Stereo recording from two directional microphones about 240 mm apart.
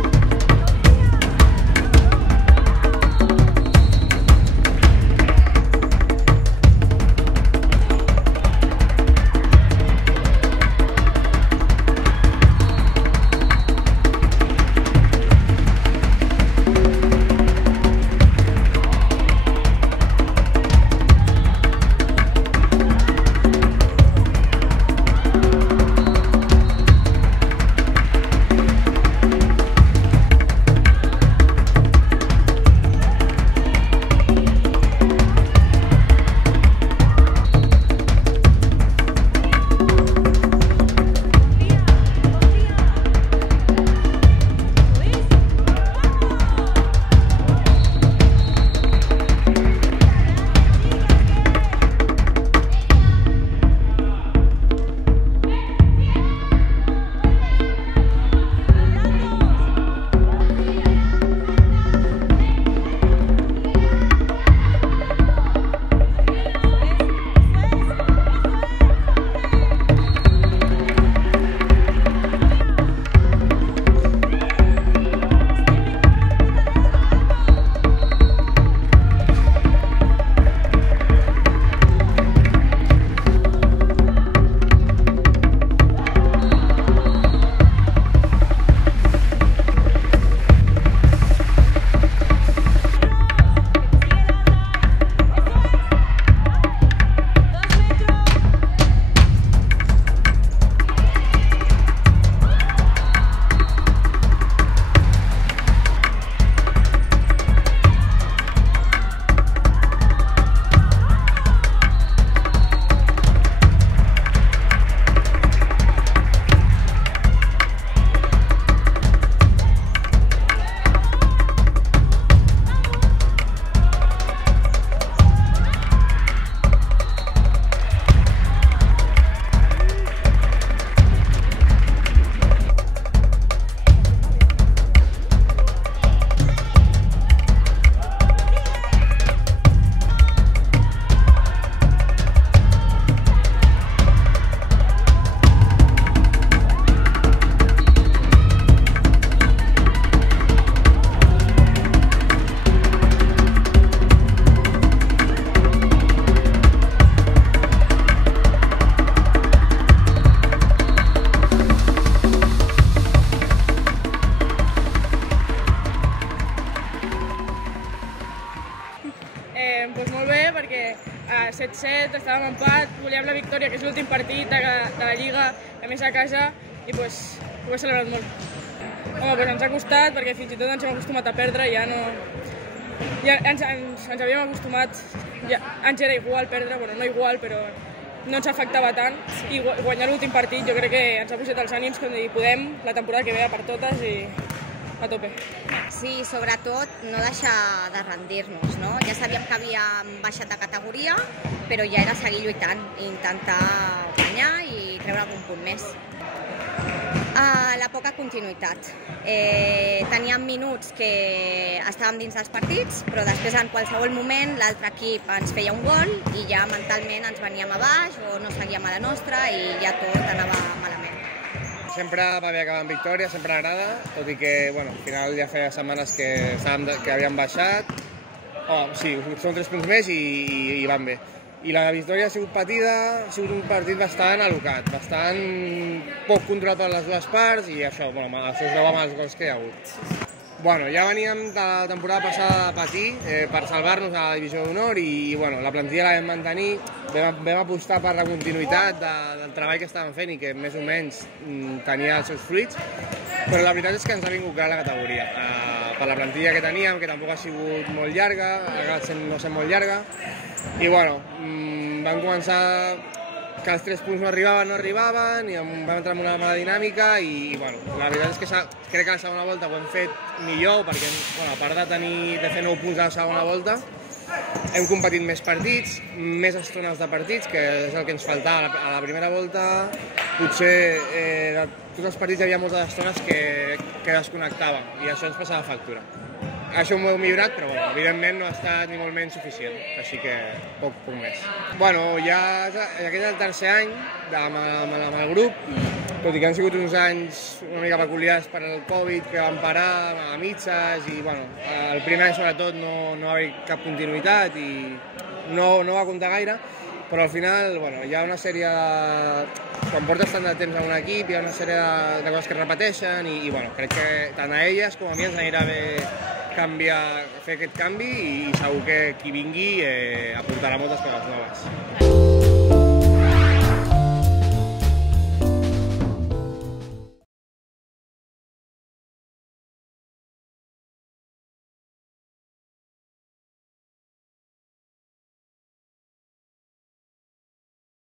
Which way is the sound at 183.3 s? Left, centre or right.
Right.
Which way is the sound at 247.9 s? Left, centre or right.
Right.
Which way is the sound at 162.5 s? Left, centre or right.
Centre.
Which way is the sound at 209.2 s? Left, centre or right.
Right.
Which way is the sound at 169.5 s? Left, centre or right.
Right.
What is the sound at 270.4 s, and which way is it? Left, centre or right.
A man's voice, right.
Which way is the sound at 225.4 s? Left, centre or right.
Right.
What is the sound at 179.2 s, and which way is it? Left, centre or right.
Speech, right.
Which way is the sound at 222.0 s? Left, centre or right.
Right.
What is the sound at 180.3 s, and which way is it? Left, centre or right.
Speech, right.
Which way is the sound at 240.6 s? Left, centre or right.
Right.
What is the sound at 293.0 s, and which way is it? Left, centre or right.
Speech, right.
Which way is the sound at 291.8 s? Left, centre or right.
Right.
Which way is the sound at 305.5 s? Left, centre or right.
Right.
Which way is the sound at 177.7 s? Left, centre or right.
Right.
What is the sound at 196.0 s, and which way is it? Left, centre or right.
Speech, right.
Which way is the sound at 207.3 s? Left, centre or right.
Right.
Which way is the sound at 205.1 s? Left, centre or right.
Right.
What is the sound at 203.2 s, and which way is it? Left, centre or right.
Speech, right.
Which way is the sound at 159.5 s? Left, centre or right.
Centre.